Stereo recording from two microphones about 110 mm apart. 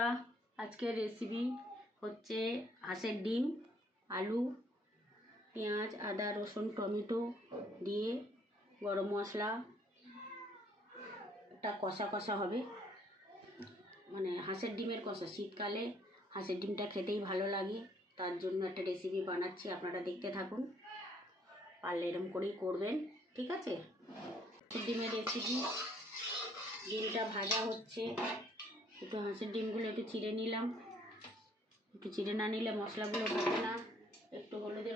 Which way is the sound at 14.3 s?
55° right (ahead or behind).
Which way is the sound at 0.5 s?
10° right (ahead or behind).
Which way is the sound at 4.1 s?
30° right (ahead or behind).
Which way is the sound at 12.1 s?
65° right (ahead or behind).